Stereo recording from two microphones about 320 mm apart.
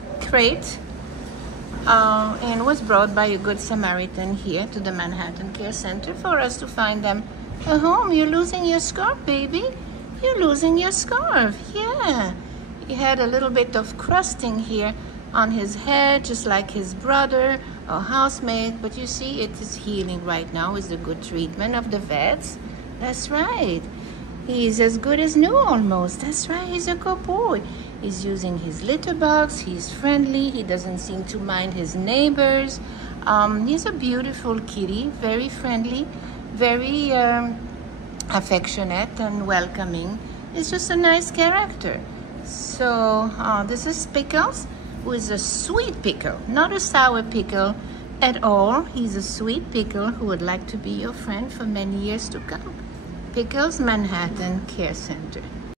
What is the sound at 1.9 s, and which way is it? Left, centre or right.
A woman's voice, centre.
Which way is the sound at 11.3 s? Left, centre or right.
Centre.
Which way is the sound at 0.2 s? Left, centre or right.
Centre.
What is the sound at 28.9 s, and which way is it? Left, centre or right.
A woman's voice, centre.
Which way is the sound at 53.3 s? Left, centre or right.
Centre.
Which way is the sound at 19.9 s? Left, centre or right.
Centre.